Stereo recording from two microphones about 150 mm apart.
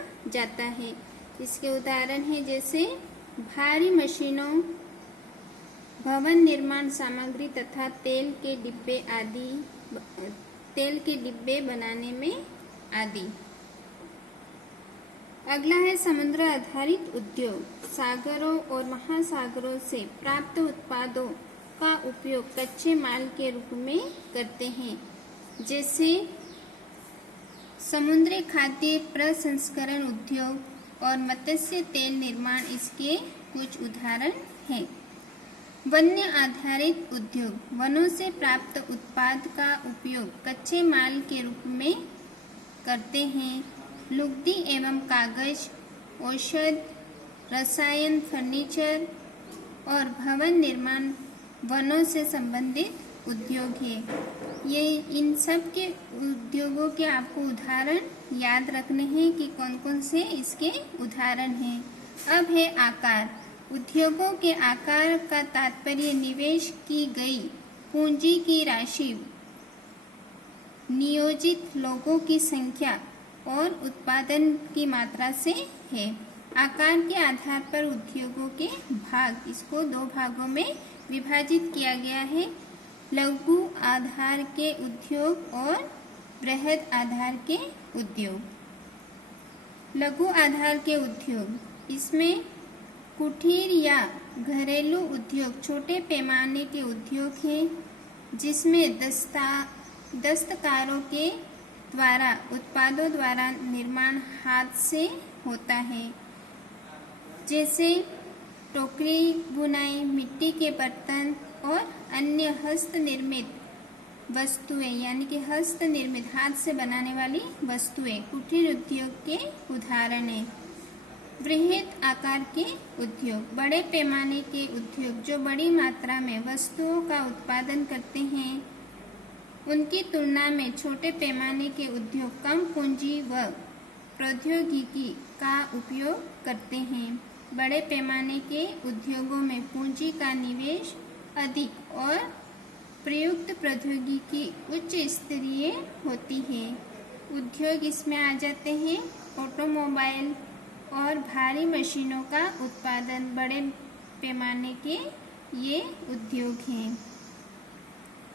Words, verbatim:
जाता है। इसके उदाहरण है जैसे भारी मशीनों, भवन निर्माण सामग्री तथा तेल के डिब्बे आदि तेल के डिब्बे बनाने में आदि। अगला है समुद्र आधारित उद्योग। सागरों और महासागरों से प्राप्त उत्पादों का उपयोग कच्चे माल के रूप में करते हैं, जैसे समुद्री खाद्य प्रसंस्करण उद्योग और मत्स्य तेल निर्माण इसके कुछ उदाहरण हैं। वन्य आधारित उद्योग। वनों से प्राप्त उत्पाद का उपयोग कच्चे माल के रूप में करते हैं। लुगदी एवं कागज, औषध, रसायन, फर्नीचर और भवन निर्माण वनों से संबंधित उद्योग है। ये इन सब के उद्योगों के आपको उदाहरण याद रखने हैं कि कौन कौन से इसके उदाहरण हैं। अब है आकार। उद्योगों के आकार का तात्पर्य निवेश की गई पूंजी की राशि, नियोजित लोगों की संख्या और उत्पादन की मात्रा से है। आकार के आधार पर उद्योगों के भाग, इसको दो भागों में विभाजित किया गया है, लघु आधार के उद्योग और बृहद आधार के उद्योग। लघु आधार के उद्योग, इसमें कुटीर या घरेलू उद्योग छोटे पैमाने के उद्योग हैं, जिसमें दस्ता दस्तकारों के द्वारा उत्पादों द्वारा निर्माण हाथ से होता है, जैसे टोकरी बुनाई, मिट्टी के बर्तन और अन्य हस्त निर्मित वस्तुएं, यानी कि हस्त निर्मित हाथ से बनाने वाली वस्तुएं कुटीर उद्योग के उदाहरण हैं। बृहद आकार के उद्योग, बड़े पैमाने के उद्योग जो बड़ी मात्रा में वस्तुओं का उत्पादन करते हैं, उनकी तुलना में छोटे पैमाने के उद्योग कम पूंजी व प्रौद्योगिकी का उपयोग करते हैं। बड़े पैमाने के उद्योगों में पूंजी का निवेश अधिक और प्रयुक्त प्रौद्योगिकी उच्च स्तरीय होती है। उद्योग इसमें आ जाते हैं ऑटोमोबाइल और भारी मशीनों का उत्पादन, बड़े पैमाने के ये उद्योग हैं।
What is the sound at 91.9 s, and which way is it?
A woman's voice, 65° left (ahead or behind).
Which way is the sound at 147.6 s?
65° left (ahead or behind).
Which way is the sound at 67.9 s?
65° left (ahead or behind).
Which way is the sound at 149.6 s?
65° left (ahead or behind).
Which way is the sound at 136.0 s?
65° left (ahead or behind).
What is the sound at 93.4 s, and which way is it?
A woman's voice, 65° left (ahead or behind).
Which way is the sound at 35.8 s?
70° left (ahead or behind).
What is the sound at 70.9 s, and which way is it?
A woman's voice, 65° left (ahead or behind).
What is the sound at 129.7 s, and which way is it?
A woman's voice, 60° left (ahead or behind).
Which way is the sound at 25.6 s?
55° left (ahead or behind).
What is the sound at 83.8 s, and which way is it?
A woman's voice, 60° left (ahead or behind).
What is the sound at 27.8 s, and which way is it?
A woman's voice, 55° left (ahead or behind).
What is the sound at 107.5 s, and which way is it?
A woman's voice, 65° left (ahead or behind).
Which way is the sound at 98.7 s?
70° left (ahead or behind).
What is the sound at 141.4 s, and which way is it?
A woman's voice, 65° left (ahead or behind).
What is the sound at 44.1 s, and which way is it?
A woman's voice, 65° left (ahead or behind).